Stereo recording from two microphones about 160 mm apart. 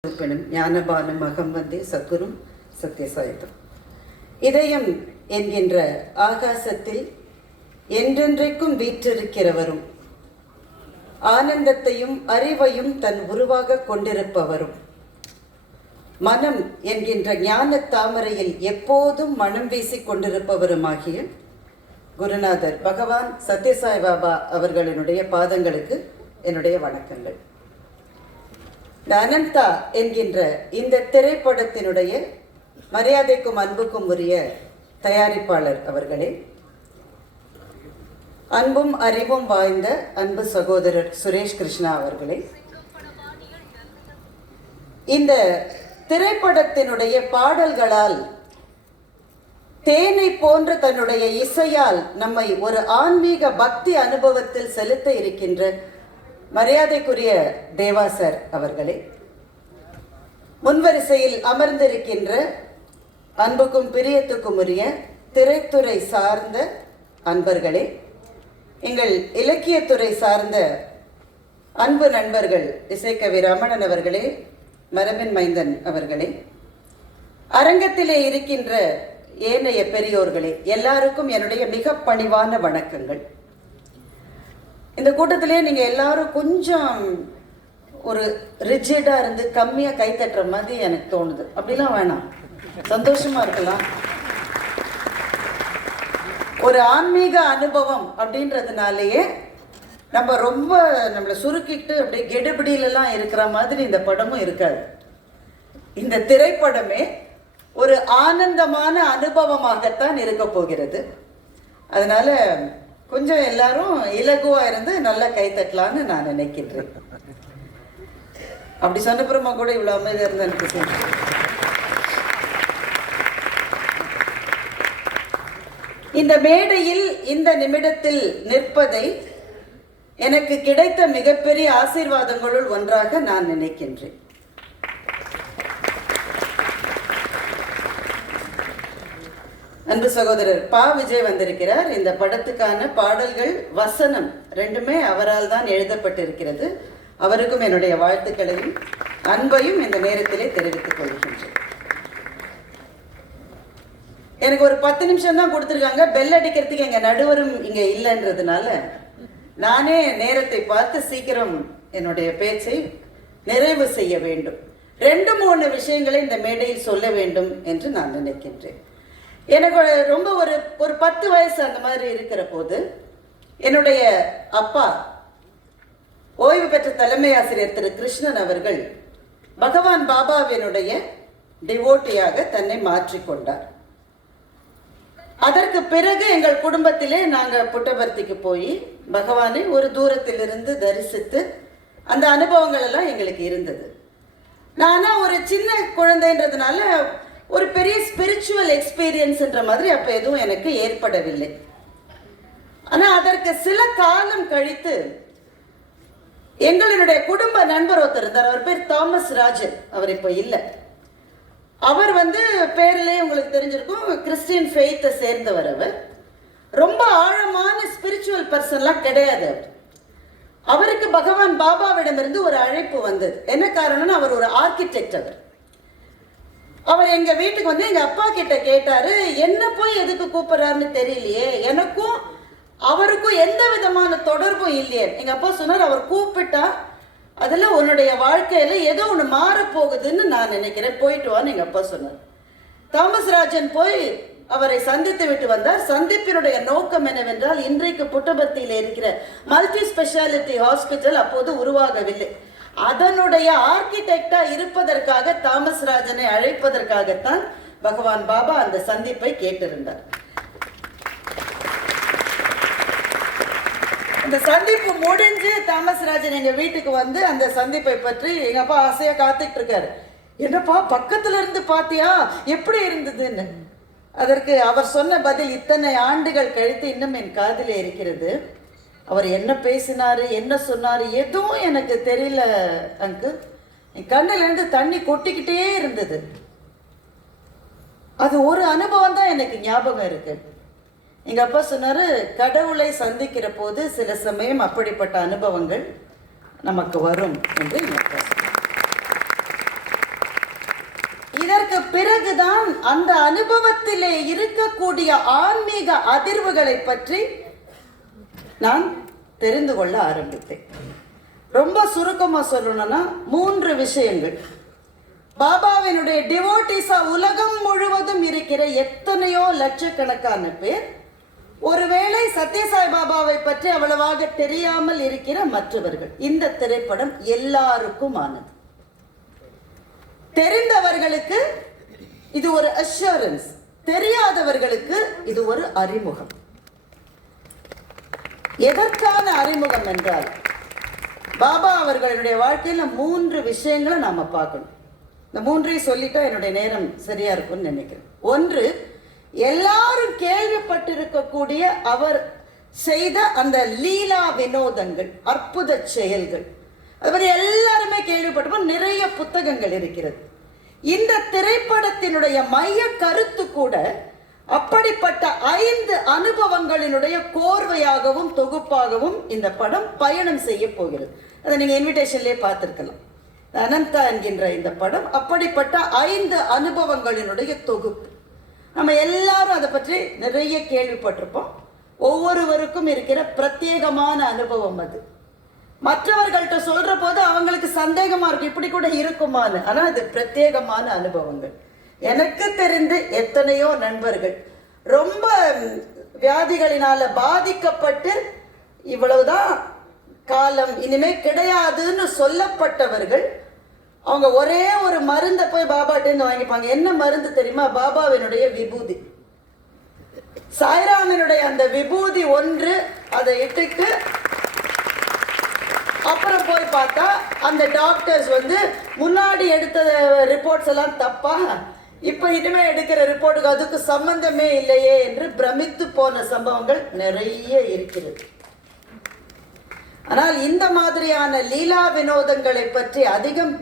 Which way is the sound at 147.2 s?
35° left (ahead or behind).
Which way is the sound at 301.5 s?
30° left (ahead or behind).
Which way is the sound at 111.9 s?
35° left (ahead or behind).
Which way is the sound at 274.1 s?
30° left (ahead or behind).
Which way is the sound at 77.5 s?
30° left (ahead or behind).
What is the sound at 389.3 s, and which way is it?
A woman's voice, 20° left (ahead or behind).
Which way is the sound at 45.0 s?
30° left (ahead or behind).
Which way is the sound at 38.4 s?
35° left (ahead or behind).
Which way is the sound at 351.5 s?
30° left (ahead or behind).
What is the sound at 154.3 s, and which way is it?
A woman's voice, 35° left (ahead or behind).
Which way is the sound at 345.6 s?
25° left (ahead or behind).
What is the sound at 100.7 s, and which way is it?
A woman's voice, 30° left (ahead or behind).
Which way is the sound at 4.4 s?
30° left (ahead or behind).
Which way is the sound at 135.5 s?
90° right.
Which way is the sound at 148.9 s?
90° right.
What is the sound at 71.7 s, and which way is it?
A woman's voice, 30° left (ahead or behind).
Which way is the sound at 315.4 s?
30° left (ahead or behind).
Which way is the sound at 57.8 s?
30° left (ahead or behind).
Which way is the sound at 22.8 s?
30° left (ahead or behind).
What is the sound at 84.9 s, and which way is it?
A woman's voice, 30° left (ahead or behind).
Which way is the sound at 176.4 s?
35° left (ahead or behind).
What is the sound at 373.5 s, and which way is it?
A woman's voice, 30° left (ahead or behind).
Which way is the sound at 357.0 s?
30° left (ahead or behind).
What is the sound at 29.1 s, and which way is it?
A woman's voice, 35° left (ahead or behind).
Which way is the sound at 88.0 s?
35° left (ahead or behind).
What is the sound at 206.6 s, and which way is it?
A woman's voice, 35° left (ahead or behind).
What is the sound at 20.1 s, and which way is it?
A woman's voice, 35° left (ahead or behind).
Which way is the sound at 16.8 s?
35° left (ahead or behind).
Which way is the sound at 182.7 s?
35° left (ahead or behind).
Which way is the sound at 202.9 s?
35° left (ahead or behind).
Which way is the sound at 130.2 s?
30° left (ahead or behind).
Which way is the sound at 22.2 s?
30° left (ahead or behind).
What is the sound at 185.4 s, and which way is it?
A woman's voice, 35° left (ahead or behind).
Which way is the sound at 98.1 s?
30° left (ahead or behind).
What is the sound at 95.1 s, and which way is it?
Applause, 70° right (ahead or behind).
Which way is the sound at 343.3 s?
25° left (ahead or behind).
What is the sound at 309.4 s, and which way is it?
A woman's voice, 30° left (ahead or behind).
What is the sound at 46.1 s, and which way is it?
A woman's voice, 30° left (ahead or behind).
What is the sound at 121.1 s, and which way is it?
Applause, 90° right.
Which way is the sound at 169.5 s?
35° left (ahead or behind).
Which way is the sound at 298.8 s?
40° right (ahead or behind).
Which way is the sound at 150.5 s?
90° right.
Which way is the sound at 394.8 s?
20° left (ahead or behind).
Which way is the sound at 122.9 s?
90° right.